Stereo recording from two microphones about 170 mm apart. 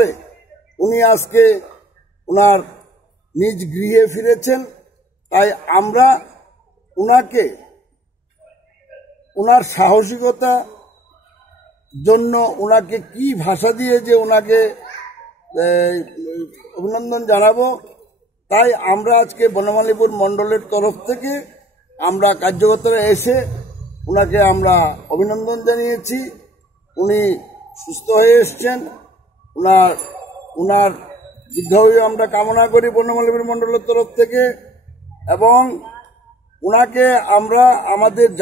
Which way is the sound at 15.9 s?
15° left (ahead or behind).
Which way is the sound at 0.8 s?
15° left (ahead or behind).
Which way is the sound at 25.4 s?
20° left (ahead or behind).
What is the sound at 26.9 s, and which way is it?
A man's voice, 15° left (ahead or behind).